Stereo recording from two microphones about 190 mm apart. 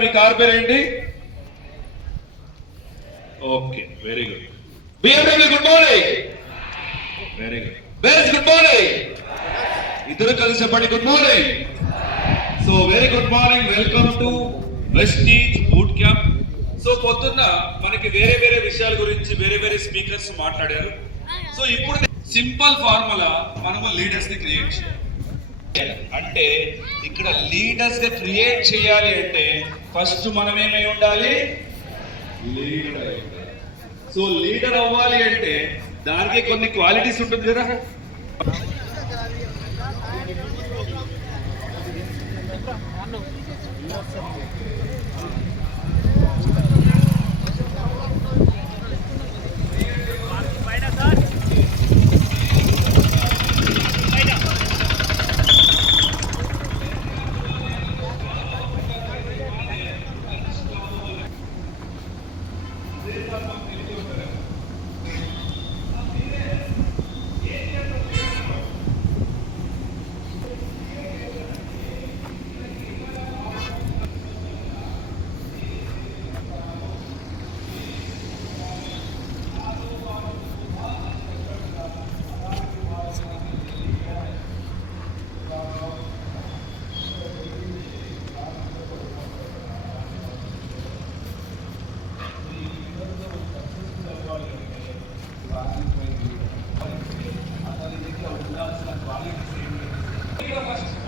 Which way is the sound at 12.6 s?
55° left (ahead or behind).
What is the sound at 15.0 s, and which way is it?
A man's voice, 45° left (ahead or behind).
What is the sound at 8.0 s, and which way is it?
A man's voice, 60° left (ahead or behind).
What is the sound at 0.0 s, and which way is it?
Speech, 25° left (ahead or behind).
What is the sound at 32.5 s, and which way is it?
A man's voice, 55° right (ahead or behind).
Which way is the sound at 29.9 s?
50° right (ahead or behind).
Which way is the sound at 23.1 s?
70° right (ahead or behind).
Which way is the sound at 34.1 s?
45° right (ahead or behind).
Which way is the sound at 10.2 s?
60° left (ahead or behind).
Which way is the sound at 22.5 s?
25° right (ahead or behind).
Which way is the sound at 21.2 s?
65° right (ahead or behind).